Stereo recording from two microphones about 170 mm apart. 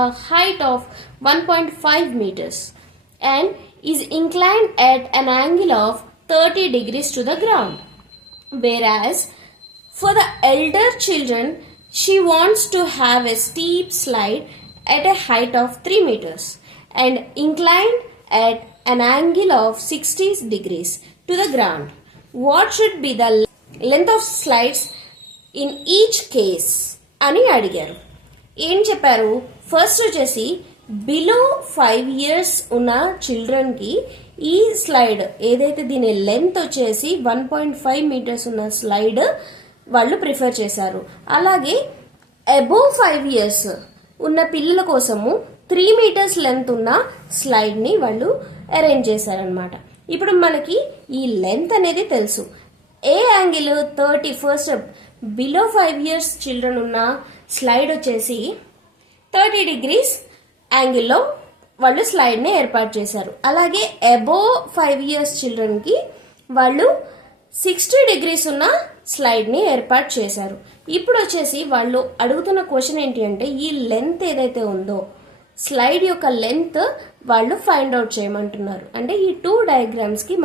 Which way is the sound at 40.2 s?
30° right (ahead or behind).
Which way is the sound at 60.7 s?
30° right (ahead or behind).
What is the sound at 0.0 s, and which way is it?
A woman's voice, 30° right (ahead or behind).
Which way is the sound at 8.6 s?
30° right (ahead or behind).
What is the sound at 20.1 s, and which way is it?
A woman's voice, 30° right (ahead or behind).